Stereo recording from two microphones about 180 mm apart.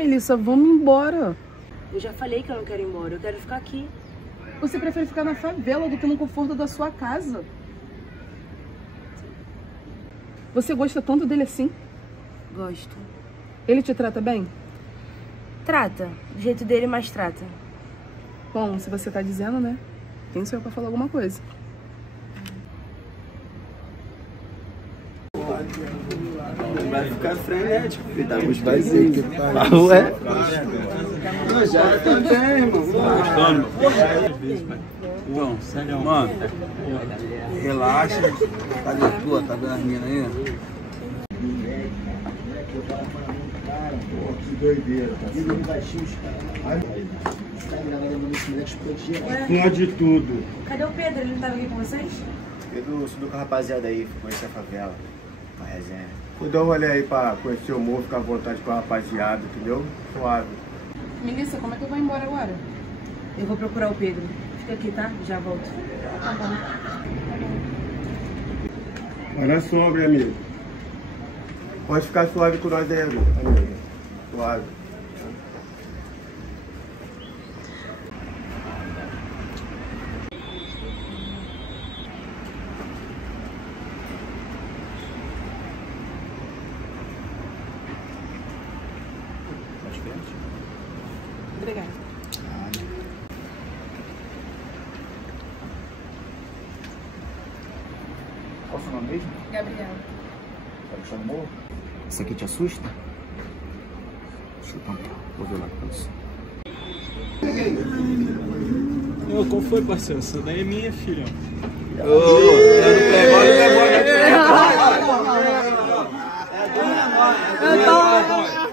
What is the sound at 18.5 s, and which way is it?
A woman's voice, 5° left (ahead or behind).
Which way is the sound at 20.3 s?
5° left (ahead or behind).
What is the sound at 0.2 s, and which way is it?
Speech, centre (ahead or behind).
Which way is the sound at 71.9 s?
15° left (ahead or behind).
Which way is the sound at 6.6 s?
Centre (ahead or behind).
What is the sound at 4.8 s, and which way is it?
Speech, centre (ahead or behind).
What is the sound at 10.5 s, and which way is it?
Speech, centre (ahead or behind).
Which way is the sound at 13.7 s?
5° left (ahead or behind).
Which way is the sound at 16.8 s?
10° left (ahead or behind).